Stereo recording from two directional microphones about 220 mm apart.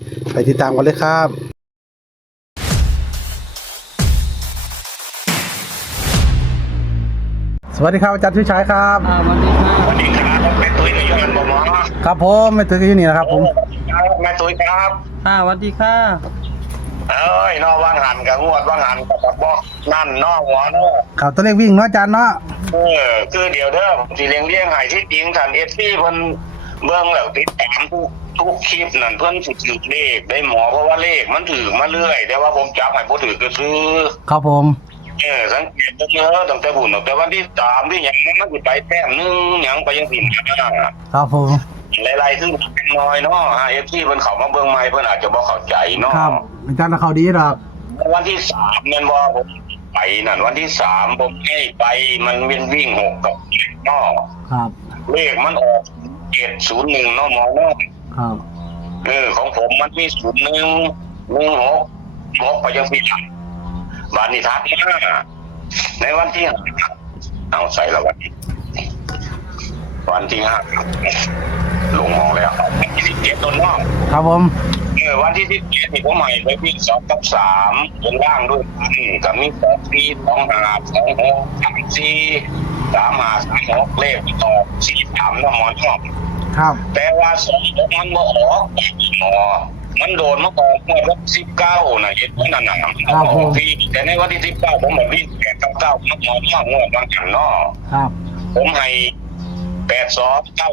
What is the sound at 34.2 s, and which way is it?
Speech, 5° right (ahead or behind).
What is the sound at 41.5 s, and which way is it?
A man's voice, 40° right (ahead or behind).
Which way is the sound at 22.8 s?
40° right (ahead or behind).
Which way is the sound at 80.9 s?
45° right (ahead or behind).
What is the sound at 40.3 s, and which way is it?
A man's voice, 45° right (ahead or behind).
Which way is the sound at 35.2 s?
40° right (ahead or behind).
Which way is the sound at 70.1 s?
45° right (ahead or behind).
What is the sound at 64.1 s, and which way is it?
A man's voice, 40° right (ahead or behind).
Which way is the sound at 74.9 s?
40° right (ahead or behind).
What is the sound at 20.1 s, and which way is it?
A man's voice, 40° right (ahead or behind).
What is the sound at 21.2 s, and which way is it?
Speech, 10° right (ahead or behind).